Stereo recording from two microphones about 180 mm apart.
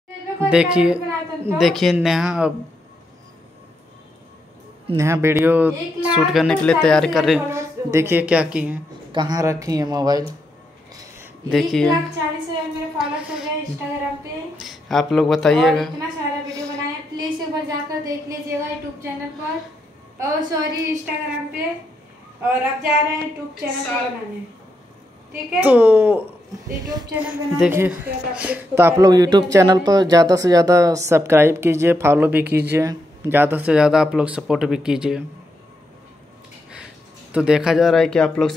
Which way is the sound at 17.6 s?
20° right (ahead or behind).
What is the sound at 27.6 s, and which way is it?
Speech, 10° right (ahead or behind).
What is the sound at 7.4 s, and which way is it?
A woman's voice, 15° right (ahead or behind).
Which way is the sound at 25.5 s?
10° right (ahead or behind).